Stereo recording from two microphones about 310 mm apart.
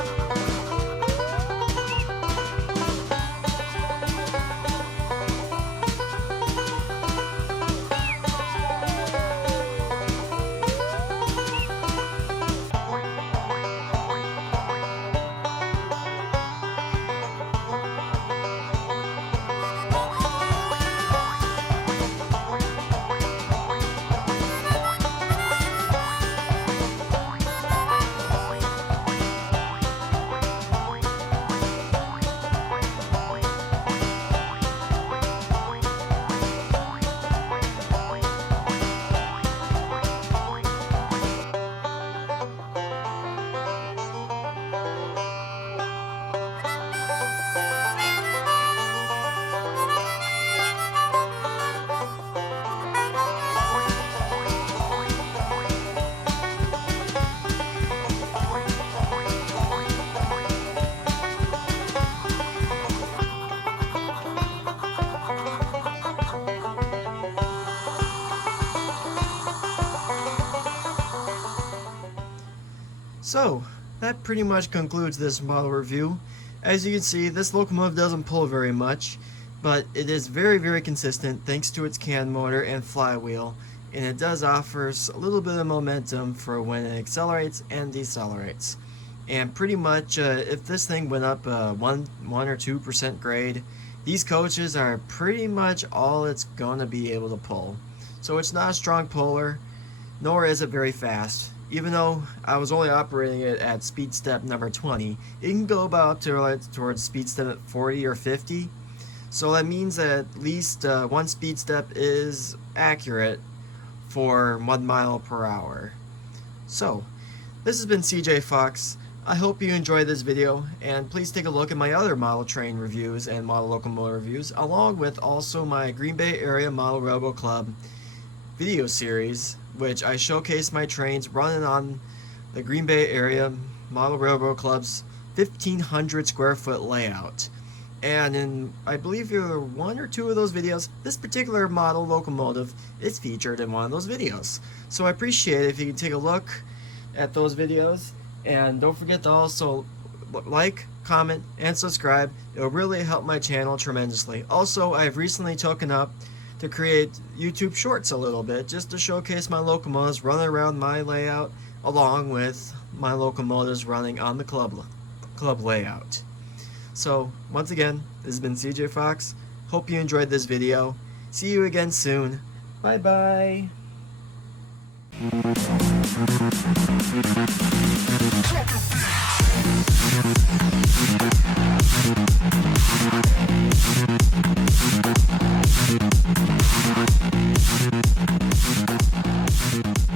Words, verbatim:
So, that pretty much concludes this model review. As you can see, this locomotive doesn't pull very much, but it is very, very consistent thanks to its can motor and flywheel, and it does offer a little bit of momentum for when it accelerates and decelerates. And pretty much, uh, if this thing went up uh, one, one or two percent grade, these coaches are pretty much all it's going to be able to pull. So it's not a strong puller, nor is it very fast. Even though I was only operating it at speed step number twenty, it can go about to, like, towards speed step forty or fifty. So that means that at least uh, one speed step is accurate for one mile per hour. So, this has been C J Fox. I hope you enjoyed this video, and please take a look at my other model train reviews and model locomotive reviews, along with also my Green Bay Area Model Railroad Club video series, which I showcase my trains running on the Green Bay Area Model Railroad Club's fifteen hundred square foot layout. And in, I believe, either one or two of those videos, this particular model locomotive is featured in one of those videos. So I appreciate it if you can take a look at those videos, and don't forget to also like, comment, and subscribe. It'll really help my channel tremendously. Also, I've recently taken up to create YouTube shorts a little bit, just to showcase my locomotives running around my layout, along with my locomotives running on the club club layout. So once again, this has been C J Fox. Hope you enjoyed this video. See you again soon. Bye bye.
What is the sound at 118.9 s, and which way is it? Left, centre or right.
Speech, centre.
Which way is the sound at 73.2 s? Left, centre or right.
Centre.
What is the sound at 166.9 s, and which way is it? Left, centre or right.
Speech, centre.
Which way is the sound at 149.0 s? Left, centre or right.
Centre.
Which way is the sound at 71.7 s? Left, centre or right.
Centre.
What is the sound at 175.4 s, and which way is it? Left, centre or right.
Music, centre.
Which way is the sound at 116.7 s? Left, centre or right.
Centre.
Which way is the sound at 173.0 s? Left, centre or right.
Left.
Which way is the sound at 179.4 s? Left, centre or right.
Centre.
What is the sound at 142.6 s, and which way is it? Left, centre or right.
Speech, centre.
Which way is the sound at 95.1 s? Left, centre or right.
Centre.